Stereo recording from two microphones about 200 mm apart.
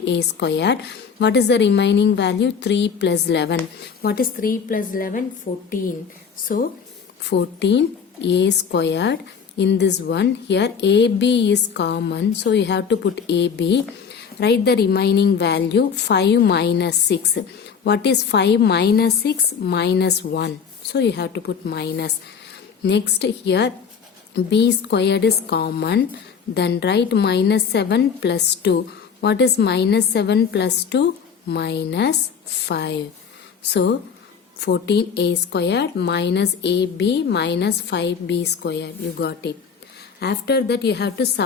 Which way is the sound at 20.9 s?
55° left (ahead or behind).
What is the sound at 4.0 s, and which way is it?
A woman's voice, 45° left (ahead or behind).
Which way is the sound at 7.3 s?
60° left (ahead or behind).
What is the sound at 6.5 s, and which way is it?
A woman's voice, 45° left (ahead or behind).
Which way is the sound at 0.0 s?
60° left (ahead or behind).